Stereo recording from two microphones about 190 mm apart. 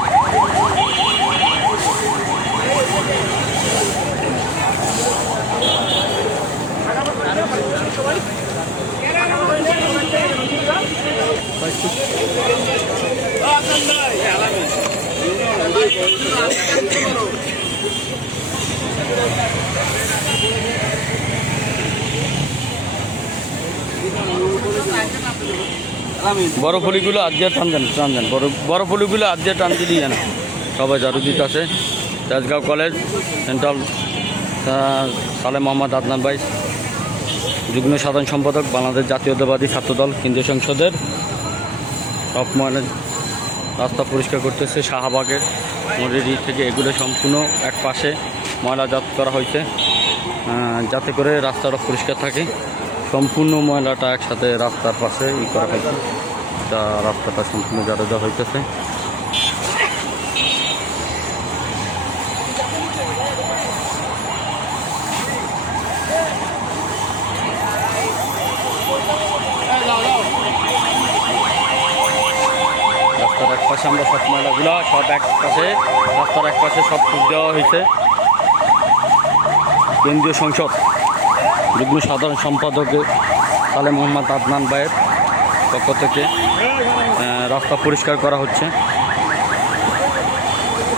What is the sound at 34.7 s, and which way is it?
Speech, centre (ahead or behind).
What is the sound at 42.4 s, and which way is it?
A man's voice, 15° left (ahead or behind).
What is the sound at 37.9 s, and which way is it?
A man's voice, centre (ahead or behind).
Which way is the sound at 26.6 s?
5° right (ahead or behind).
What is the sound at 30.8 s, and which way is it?
Speech, centre (ahead or behind).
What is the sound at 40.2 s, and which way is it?
Speech, 25° left (ahead or behind).